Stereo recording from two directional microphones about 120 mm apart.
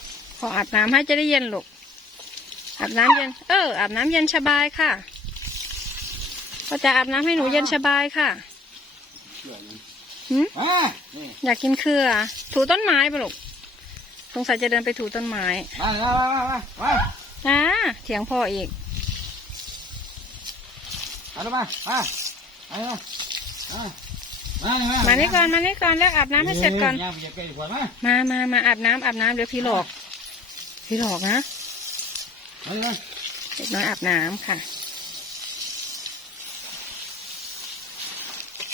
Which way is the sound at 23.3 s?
35° right (ahead or behind).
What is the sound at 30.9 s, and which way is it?
Speech, 30° left (ahead or behind).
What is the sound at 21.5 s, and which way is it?
Speech, 25° right (ahead or behind).